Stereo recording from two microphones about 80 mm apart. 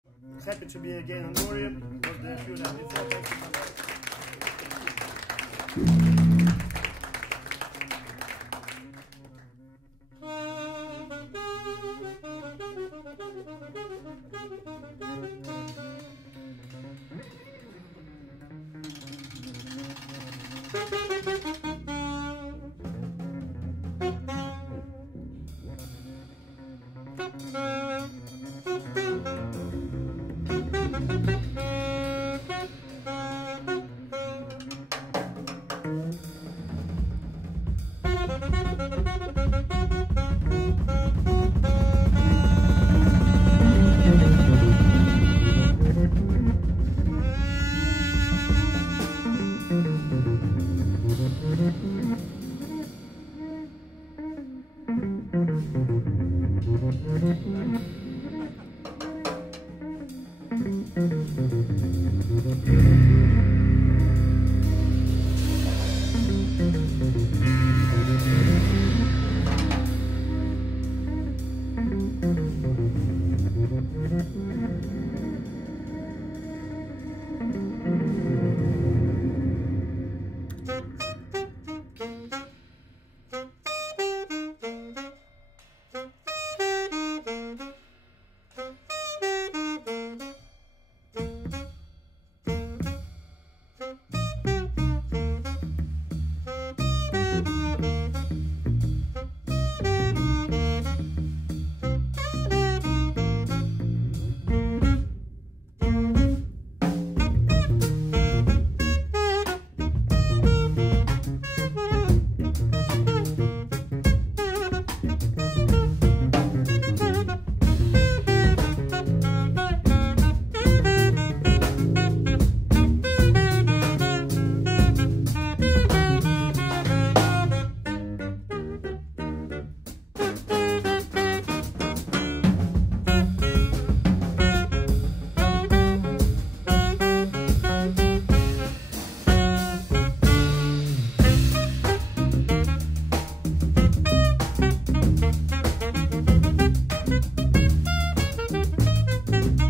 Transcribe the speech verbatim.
It's happy to be again on Norium. It was the few that before.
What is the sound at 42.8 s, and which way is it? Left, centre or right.
Music, right.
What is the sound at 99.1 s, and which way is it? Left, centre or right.
Music, right.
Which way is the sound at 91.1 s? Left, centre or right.
Right.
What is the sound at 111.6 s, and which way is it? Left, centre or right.
Saxophone, right.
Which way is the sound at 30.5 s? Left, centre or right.
Right.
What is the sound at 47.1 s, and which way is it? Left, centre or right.
Music, right.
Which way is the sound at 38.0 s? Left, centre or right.
Right.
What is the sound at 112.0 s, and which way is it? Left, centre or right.
Music, right.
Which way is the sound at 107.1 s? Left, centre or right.
Right.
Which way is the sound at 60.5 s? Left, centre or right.
Left.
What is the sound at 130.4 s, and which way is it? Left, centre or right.
Music, centre.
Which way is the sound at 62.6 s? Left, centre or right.
Left.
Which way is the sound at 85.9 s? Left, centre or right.
Right.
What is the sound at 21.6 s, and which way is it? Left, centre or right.
Music, right.